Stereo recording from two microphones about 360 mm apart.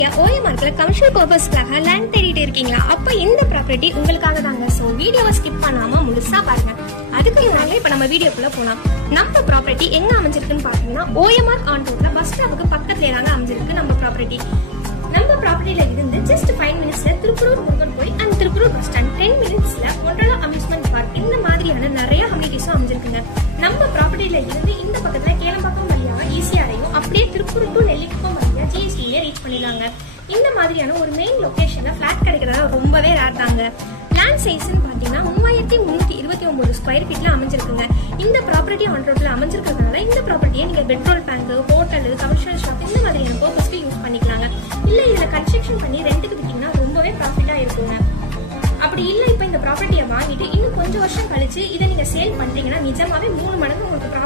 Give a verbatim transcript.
ஓஎம்ஆர்ல commercial பர்பஸ்க்காக land தேடிட்டு இருக்கீங்களா? அப்ப இந்த ப்ராப்பர்ட்டி உங்களுக்காக தாங்க. சோ வீடியோவை ஸ்கிப் பண்ணாம முழுசா பாருங்க. அதுக்கு முன்னாடி இப்ப நம்ம வீடியோக்குள்ள போலாம். நம்ம ப்ராப்பர்ட்டி எங்க அமைஞ்சிருக்குன்னு பாத்தீங்கன்னா ஓஎம்ஆர் ஆண்டூர்ல பஸ் ஸ்டாப்புக்கு பக்கத்துல தாங்க அமைஞ்சிருக்கு நம்ம ப்ராப்பர்ட்டி. நம்ம ப்ராப்பர்ட்டில இருந்து ஜஸ்ட் ஃபைவ் மினிட்ஸ்ல திருப்பூர் முருகன் போய் and Tiruppur bus stand, ten மினிட்ஸ்ல ஒன்றரை அம்யூஸ்மெண்ட் பார்க், இந்த மாதிரியான நிறைய அம்யூனிட்டிஸும் அமைஞ்சிருக்குங்க. நம்ம ப்ராப்பர்ட்டில இருந்து இந்த பக்கத்துல கேளம்பாக்கம் வழியாக ஈஸியா அடையும். அப்படியே திருப்பூர் டு நெல்லிக்குப்பம் வழியா ஜிஎஸ்டியே ரீச் பண்ணிடலாங்க. இந்த மாதிரியான ஒரு மெயின் லொகேஷன்ல பிளாட் கிடைக்கிறதா ரொம்பவே ரேர் தாங்க. லேண்ட் சைஸ்ன்னு பாத்தீங்கன்னா மூவாயிரத்தி முன்னூத்தி இருபத்தி ஒன்பது ஸ்கொயர் ஃபீட்ல அமைஞ்சிருக்குங்க. இந்த ப்ராப்பர்ட்டி ஆன் ரோட்ல அமைஞ்சிருக்கிறதுனால இந்த ப்ராப்பர்ட்டியை நீங்க petrol bank, hotel, commercial shop இந்த மாதிரியான பர்பஸ்க்கு யூஸ் பண்ணிக்கலாங்க. இல்ல இதுல கன்ஸ்ட்ரக்ஷன் பண்ணி ரெண்டுக்கு விட்டீங்கன்னா ரொம்பவே ப்ராஃபிட்டா இருக்குங்க. அப்படி இல்ல இப்ப இந்த ப்ராப்பர்ட்டியை வாங்கிட்டு இன்னும் கொஞ்சம் வருஷம் கழிச்சு இதை நீங்க சேல் பண்றீங்கன்னா நிஜமாவே மூணு மடங்கு உங்களுக்கு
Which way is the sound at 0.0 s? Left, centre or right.
Left.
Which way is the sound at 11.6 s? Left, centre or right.
Left.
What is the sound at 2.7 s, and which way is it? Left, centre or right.
A woman's voice, centre.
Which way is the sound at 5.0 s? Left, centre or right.
Left.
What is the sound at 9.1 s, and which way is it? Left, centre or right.
Speech, left.